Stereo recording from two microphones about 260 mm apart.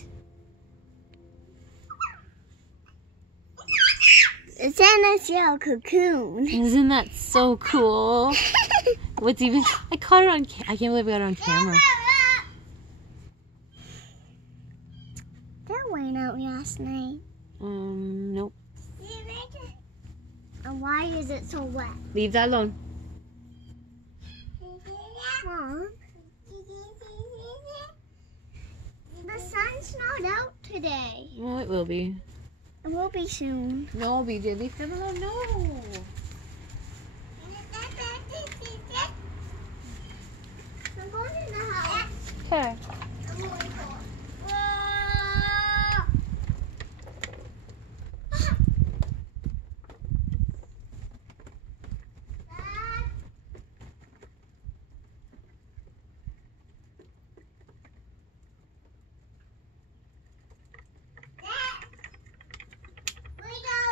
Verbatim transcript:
It's in a shell cocoon. Isn't that so cool? What's even? I caught it on. I can't believe I got it on camera. That went out last night. Um, nope. And why is it so wet? Leave that alone. Mom, the sun's not out today. Well, it will be. It will be soon. No, B J, leave them alone. No. I'm going in the house. Okay. I'm going to go.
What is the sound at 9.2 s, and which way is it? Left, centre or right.
Speech, right.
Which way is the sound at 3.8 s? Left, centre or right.
Right.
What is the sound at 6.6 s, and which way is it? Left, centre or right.
Speech, centre.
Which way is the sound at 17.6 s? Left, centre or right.
Right.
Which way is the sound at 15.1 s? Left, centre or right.
Right.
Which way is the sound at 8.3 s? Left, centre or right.
Right.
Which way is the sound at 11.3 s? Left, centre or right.
Right.